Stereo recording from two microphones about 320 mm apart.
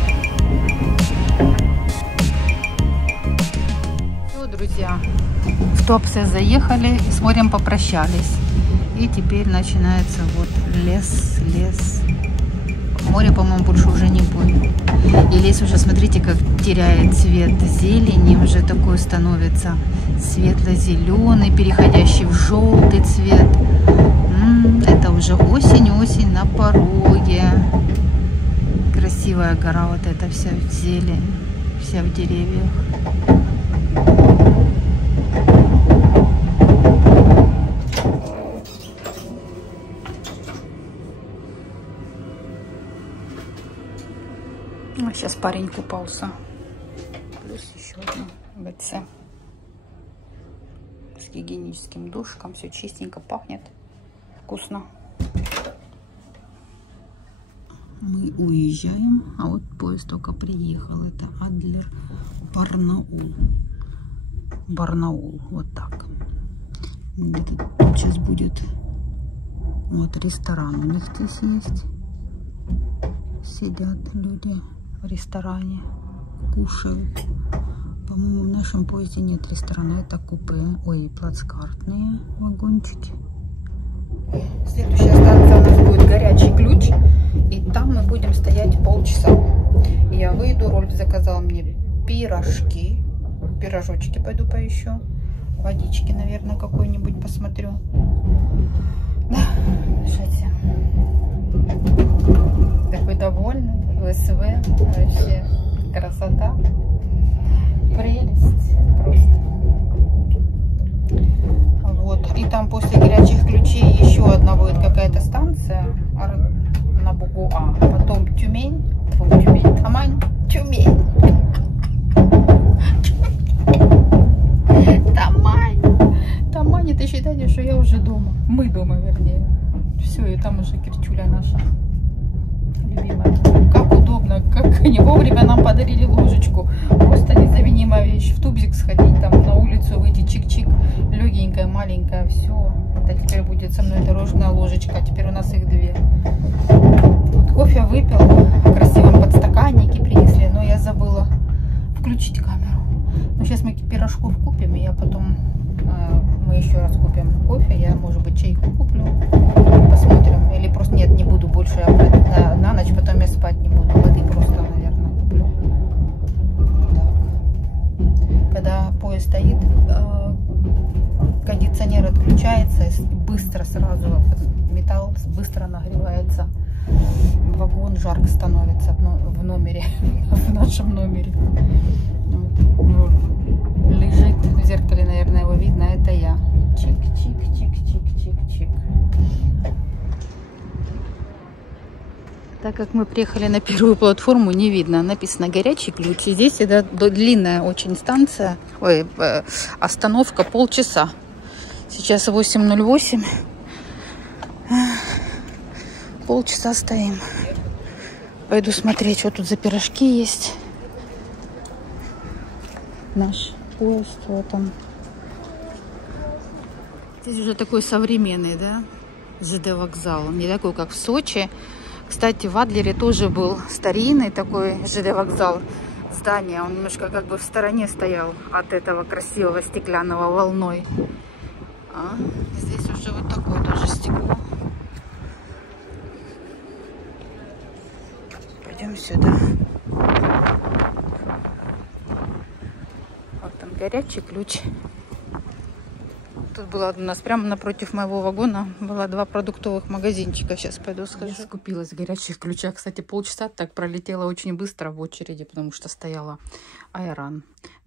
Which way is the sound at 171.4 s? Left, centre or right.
Centre.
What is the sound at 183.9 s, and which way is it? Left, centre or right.
Vehicle, centre.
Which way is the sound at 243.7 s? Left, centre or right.
Centre.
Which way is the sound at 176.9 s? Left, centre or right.
Centre.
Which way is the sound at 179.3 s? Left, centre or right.
Centre.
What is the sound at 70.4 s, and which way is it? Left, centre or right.
Speech, centre.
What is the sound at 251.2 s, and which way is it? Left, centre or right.
Speech, centre.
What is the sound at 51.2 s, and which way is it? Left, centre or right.
A man's voice, centre.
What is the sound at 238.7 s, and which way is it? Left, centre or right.
Speech, centre.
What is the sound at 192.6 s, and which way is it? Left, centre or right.
Speech, centre.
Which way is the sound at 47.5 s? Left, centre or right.
Centre.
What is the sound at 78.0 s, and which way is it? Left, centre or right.
Speech, centre.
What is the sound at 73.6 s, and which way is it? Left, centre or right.
Speech, centre.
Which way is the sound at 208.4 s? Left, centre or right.
Centre.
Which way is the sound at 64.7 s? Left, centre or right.
Centre.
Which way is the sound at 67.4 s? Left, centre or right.
Left.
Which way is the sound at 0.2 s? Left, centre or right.
Centre.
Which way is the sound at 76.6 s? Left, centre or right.
Centre.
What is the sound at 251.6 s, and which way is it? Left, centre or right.
Speech, centre.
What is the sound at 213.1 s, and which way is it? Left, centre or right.
Speech, centre.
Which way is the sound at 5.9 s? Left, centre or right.
Centre.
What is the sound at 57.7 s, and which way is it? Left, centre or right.
Speech, centre.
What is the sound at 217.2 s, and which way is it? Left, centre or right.
Speech, centre.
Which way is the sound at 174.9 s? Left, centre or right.
Centre.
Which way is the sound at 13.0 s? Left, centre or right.
Centre.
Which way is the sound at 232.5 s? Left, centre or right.
Centre.